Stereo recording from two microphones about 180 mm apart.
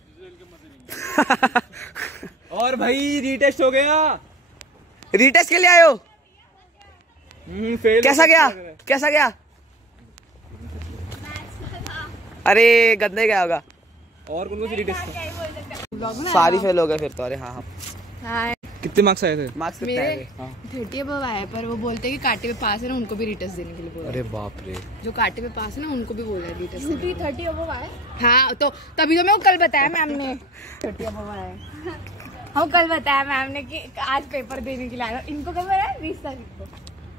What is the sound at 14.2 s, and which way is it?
A man's voice, 45° right (ahead or behind).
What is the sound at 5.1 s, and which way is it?
Speech, 20° left (ahead or behind).